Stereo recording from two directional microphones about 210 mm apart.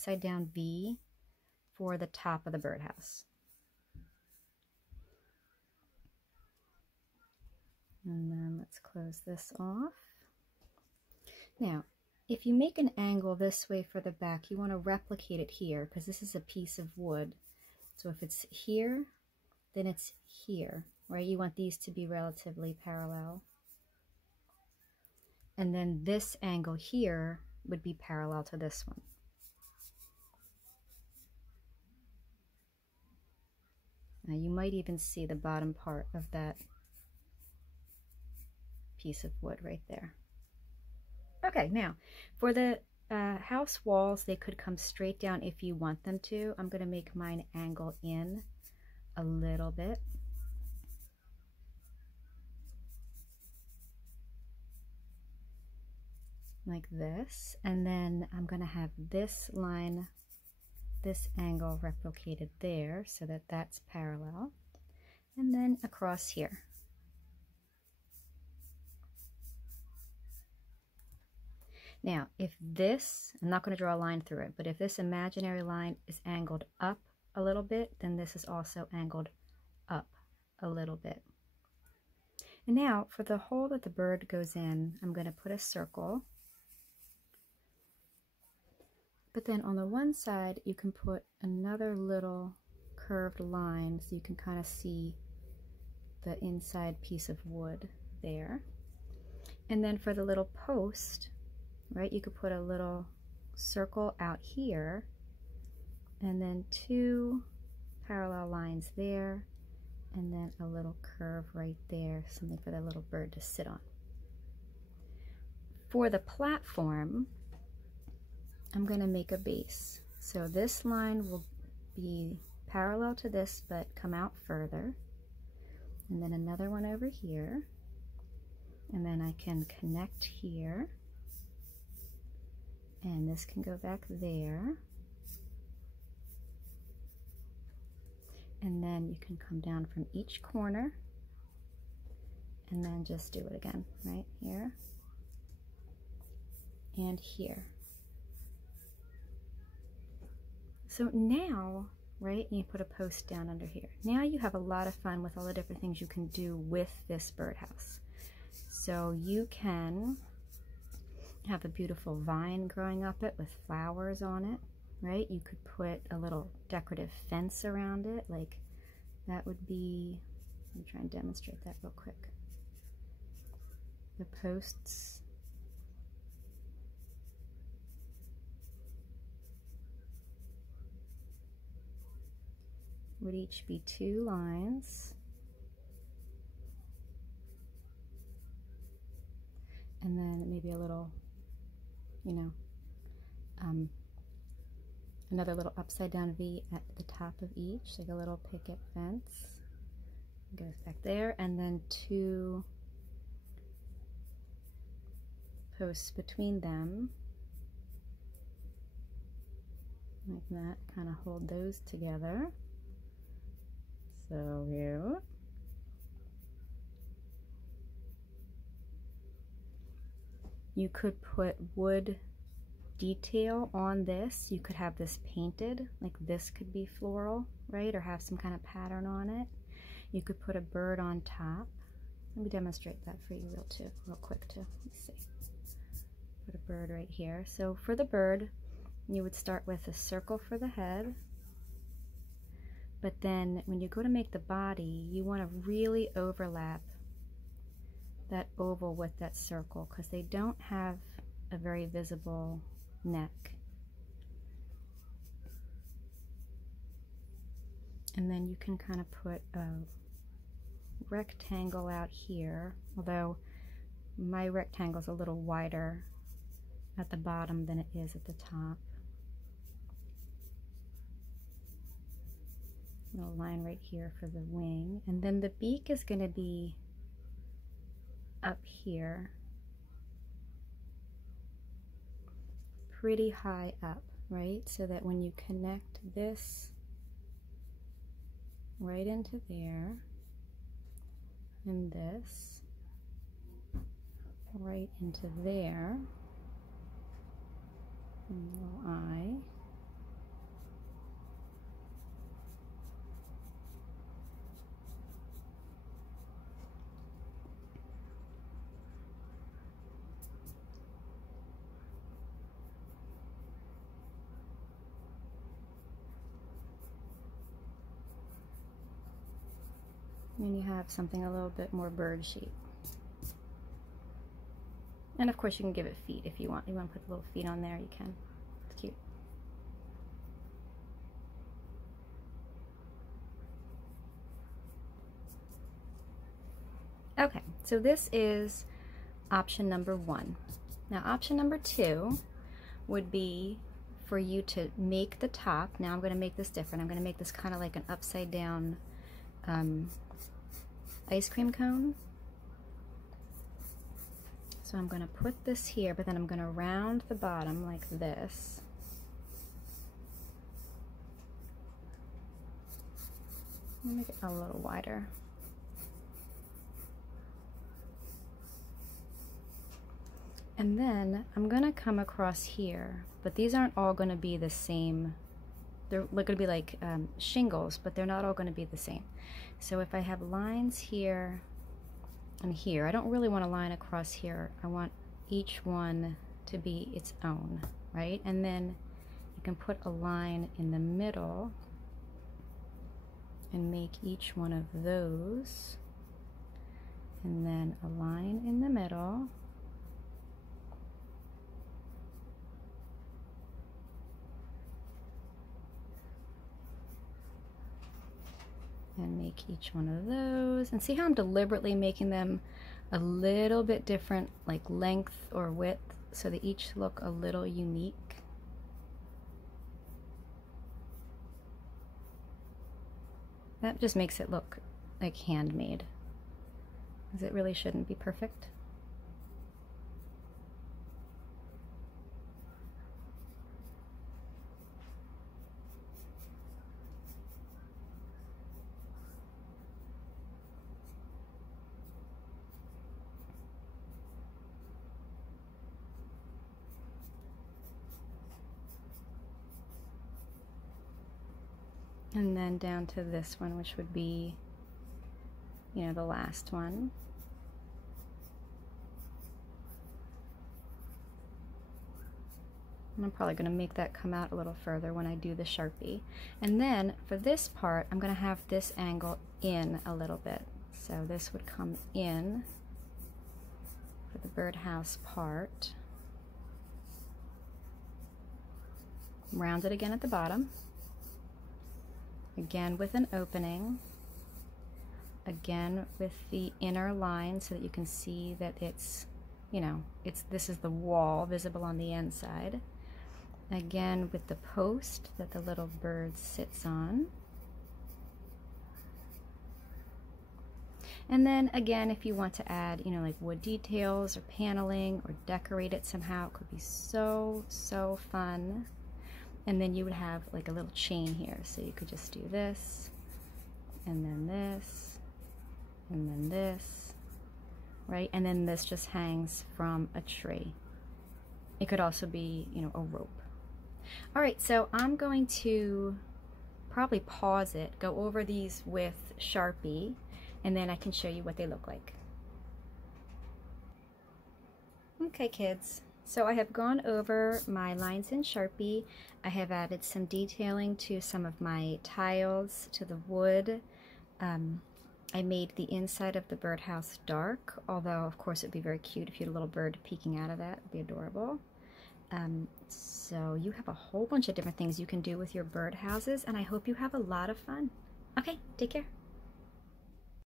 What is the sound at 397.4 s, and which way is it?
Speech, 5° right (ahead or behind).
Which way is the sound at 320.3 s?
15° right (ahead or behind).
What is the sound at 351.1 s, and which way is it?
A woman's voice, 5° left (ahead or behind).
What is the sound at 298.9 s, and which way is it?
A woman's voice, 25° right (ahead or behind).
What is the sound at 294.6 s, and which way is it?
A woman's voice, 25° right (ahead or behind).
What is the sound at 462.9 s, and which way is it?
Speech, centre (ahead or behind).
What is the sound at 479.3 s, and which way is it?
Speech, 5° left (ahead or behind).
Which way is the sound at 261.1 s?
5° right (ahead or behind).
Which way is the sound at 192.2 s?
25° right (ahead or behind).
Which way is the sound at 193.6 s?
20° right (ahead or behind).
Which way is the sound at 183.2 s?
10° right (ahead or behind).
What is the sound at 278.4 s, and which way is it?
Speech, 10° right (ahead or behind).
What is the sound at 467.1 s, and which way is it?
Speech, 5° left (ahead or behind).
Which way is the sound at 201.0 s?
5° right (ahead or behind).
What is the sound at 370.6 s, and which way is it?
Speech, 10° left (ahead or behind).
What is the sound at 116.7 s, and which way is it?
Speech, centre (ahead or behind).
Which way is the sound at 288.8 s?
25° right (ahead or behind).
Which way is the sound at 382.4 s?
Centre (ahead or behind).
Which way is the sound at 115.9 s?
Centre (ahead or behind).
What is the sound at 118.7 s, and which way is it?
A woman's voice, 15° right (ahead or behind).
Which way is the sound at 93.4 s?
15° right (ahead or behind).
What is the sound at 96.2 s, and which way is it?
Speech, 15° right (ahead or behind).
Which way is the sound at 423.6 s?
5° left (ahead or behind).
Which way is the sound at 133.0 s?
15° right (ahead or behind).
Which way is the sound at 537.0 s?
5° left (ahead or behind).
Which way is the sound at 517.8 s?
5° right (ahead or behind).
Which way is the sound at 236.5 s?
5° right (ahead or behind).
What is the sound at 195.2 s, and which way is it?
A woman's voice, 20° right (ahead or behind).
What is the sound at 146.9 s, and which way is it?
A woman's voice, 25° right (ahead or behind).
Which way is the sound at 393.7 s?
10° left (ahead or behind).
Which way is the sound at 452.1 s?
Centre (ahead or behind).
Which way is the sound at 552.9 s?
5° right (ahead or behind).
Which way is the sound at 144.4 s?
Centre (ahead or behind).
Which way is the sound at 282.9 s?
5° right (ahead or behind).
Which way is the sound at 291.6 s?
20° right (ahead or behind).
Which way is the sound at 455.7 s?
5° left (ahead or behind).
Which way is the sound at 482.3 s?
Centre (ahead or behind).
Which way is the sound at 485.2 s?
Centre (ahead or behind).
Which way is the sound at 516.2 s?
Centre (ahead or behind).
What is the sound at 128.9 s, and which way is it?
A woman's voice, 10° right (ahead or behind).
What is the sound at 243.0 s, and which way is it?
Speech, 5° right (ahead or behind).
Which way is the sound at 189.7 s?
15° right (ahead or behind).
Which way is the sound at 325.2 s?
10° right (ahead or behind).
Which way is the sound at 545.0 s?
Centre (ahead or behind).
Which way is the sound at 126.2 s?
20° right (ahead or behind).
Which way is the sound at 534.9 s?
Centre (ahead or behind).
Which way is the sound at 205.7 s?
20° right (ahead or behind).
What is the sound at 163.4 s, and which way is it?
Speech, 10° right (ahead or behind).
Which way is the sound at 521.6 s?
10° right (ahead or behind).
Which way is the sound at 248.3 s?
5° right (ahead or behind).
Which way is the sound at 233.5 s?
20° right (ahead or behind).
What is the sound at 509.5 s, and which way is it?
A woman's voice, centre (ahead or behind).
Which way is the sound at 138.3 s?
10° right (ahead or behind).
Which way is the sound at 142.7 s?
10° right (ahead or behind).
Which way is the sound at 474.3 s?
10° left (ahead or behind).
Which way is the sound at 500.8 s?
Centre (ahead or behind).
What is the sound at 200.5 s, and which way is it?
A woman's voice, 20° right (ahead or behind).